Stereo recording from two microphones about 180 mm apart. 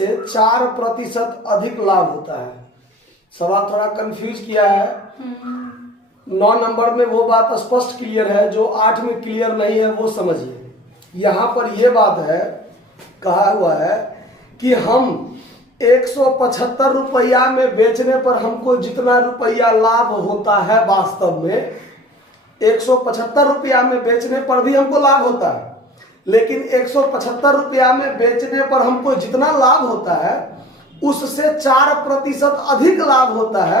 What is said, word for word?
से चार प्रतिशत अधिक लाभ होता है। सवाल थोड़ा कंफ्यूज किया है। नौ नंबर में वो बात स्पष्ट क्लियर है, जो आठ में क्लियर नहीं है वो समझिए। यहाँ पर ये बात है, कहा हुआ है कि हम एक सौ पचहत्तर रुपया में बेचने पर हमको जितना रुपया लाभ होता है, वास्तव में एक सौ पचहत्तर रुपया में बेचने पर भी हमको लाभ होता है, लेकिन एक सौ पचहत्तर रुपया में बेचने पर हमको जितना लाभ होता है उससे चार प्रतिशत अधिक लाभ होता है।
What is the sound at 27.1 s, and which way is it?
Speech, 20° left (ahead or behind).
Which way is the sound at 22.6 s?
20° left (ahead or behind).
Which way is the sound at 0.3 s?
25° left (ahead or behind).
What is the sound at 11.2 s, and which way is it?
A man's voice, 25° left (ahead or behind).